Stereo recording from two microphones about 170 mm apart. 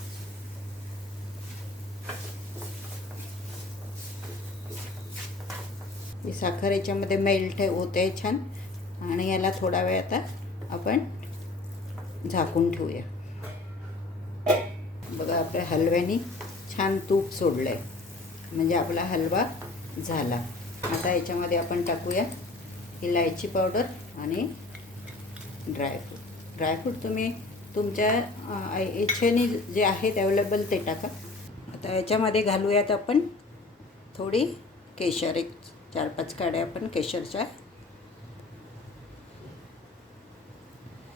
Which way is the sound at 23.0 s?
55° left (ahead or behind).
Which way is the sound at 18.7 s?
50° left (ahead or behind).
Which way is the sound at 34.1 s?
35° left (ahead or behind).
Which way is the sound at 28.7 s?
50° left (ahead or behind).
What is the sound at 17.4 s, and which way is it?
Speech, 50° left (ahead or behind).